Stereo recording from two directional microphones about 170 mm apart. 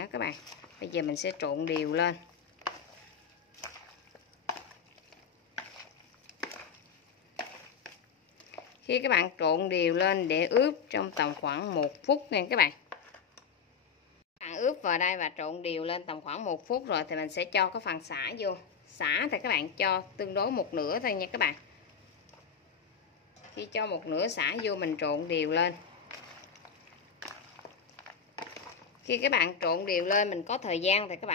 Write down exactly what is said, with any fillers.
Đó các bạn, bây giờ mình sẽ trộn đều lên. Khi các bạn trộn đều lên để ướp trong tầm khoảng một phút nha các bạn. Các bạn ướp vào đây và trộn đều lên tầm khoảng một phút rồi thì mình sẽ cho cái phần sả vô. Sả thì các bạn cho tương đối một nửa thôi nha các bạn. Khi cho một nửa sả vô mình trộn đều lên. Khi các bạn trộn đều lên mình có thời gian thì các bạn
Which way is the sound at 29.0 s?
85° left.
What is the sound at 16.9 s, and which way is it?
A woman's voice, 90° left.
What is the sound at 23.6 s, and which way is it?
Speech, 90° left.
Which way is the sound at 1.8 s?
90° left.